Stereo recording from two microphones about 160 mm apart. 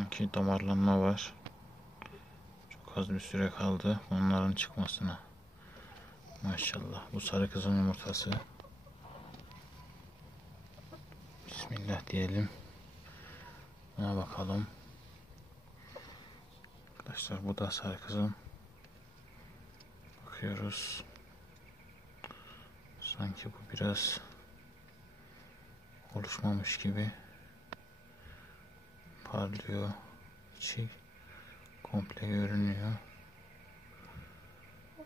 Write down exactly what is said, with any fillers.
Ki damarlanma var. Çok az bir süre kaldı onların çıkmasına. Maşallah. Bu sarı kızın yumurtası. Bismillah diyelim. Buna bakalım. Arkadaşlar bu da sarı kızın. Bakıyoruz. Sanki bu biraz oluşmamış gibi. Parlıyor. İçi komple görünüyor.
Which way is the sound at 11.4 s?
5° left (ahead or behind).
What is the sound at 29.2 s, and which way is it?
Speech, 15° left (ahead or behind).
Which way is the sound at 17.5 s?
20° left (ahead or behind).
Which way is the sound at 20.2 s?
20° left (ahead or behind).